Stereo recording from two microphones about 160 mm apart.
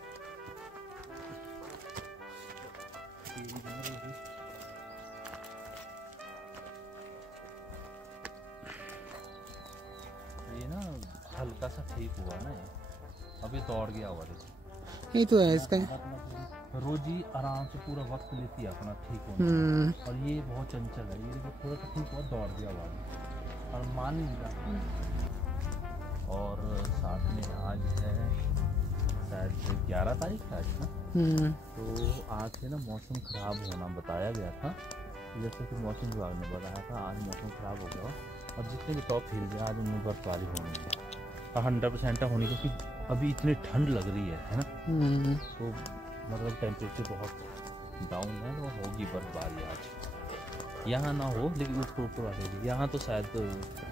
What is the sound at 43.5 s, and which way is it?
Speech, 5° right (ahead or behind).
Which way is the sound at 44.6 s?
35° left (ahead or behind).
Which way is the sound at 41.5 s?
10° right (ahead or behind).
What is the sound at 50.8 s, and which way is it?
Speech, centre (ahead or behind).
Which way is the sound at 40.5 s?
45° left (ahead or behind).